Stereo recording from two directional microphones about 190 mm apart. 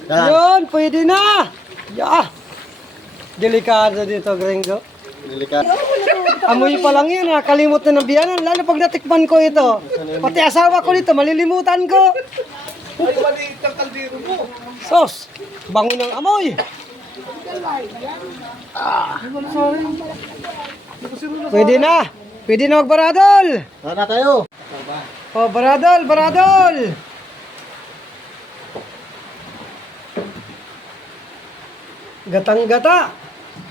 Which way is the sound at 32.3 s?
Centre (ahead or behind).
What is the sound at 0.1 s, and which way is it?
Speech, 20° left (ahead or behind).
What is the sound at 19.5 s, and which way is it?
Speech, 10° right (ahead or behind).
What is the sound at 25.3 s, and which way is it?
Speech, centre (ahead or behind).